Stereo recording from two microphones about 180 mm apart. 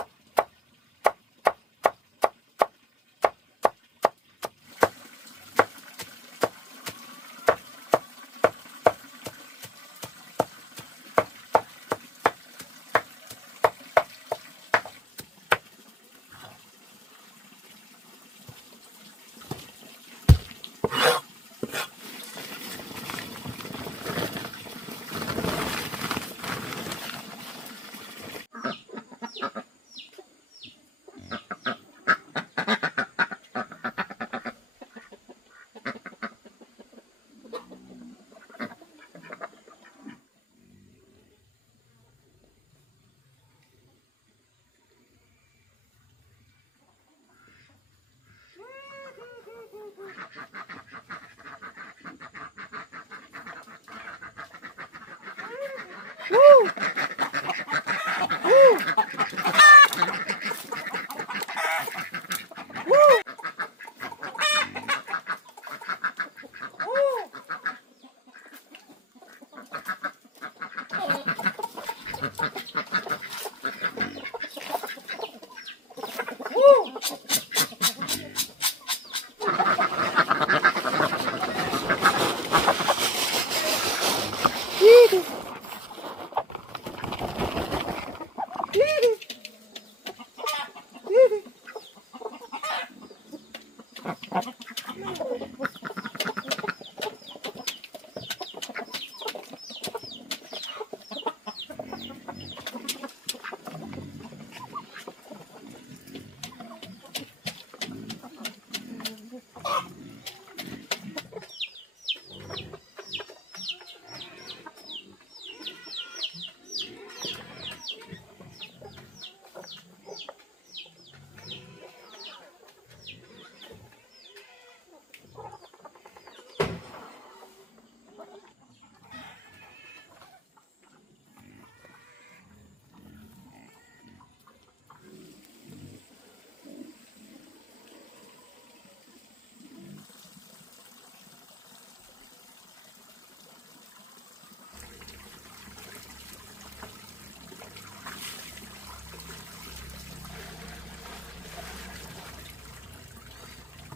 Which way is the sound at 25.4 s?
5° right (ahead or behind).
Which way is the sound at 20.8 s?
5° right (ahead or behind).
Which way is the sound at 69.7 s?
15° left (ahead or behind).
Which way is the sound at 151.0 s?
5° right (ahead or behind).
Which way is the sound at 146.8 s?
15° right (ahead or behind).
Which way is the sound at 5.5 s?
Centre (ahead or behind).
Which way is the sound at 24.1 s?
20° right (ahead or behind).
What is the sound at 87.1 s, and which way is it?
Boat, 5° right (ahead or behind).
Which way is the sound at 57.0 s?
80° right.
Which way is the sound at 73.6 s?
35° left (ahead or behind).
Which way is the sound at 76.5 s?
35° left (ahead or behind).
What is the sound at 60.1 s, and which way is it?
Duck, 45° right (ahead or behind).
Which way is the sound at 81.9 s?
10° right (ahead or behind).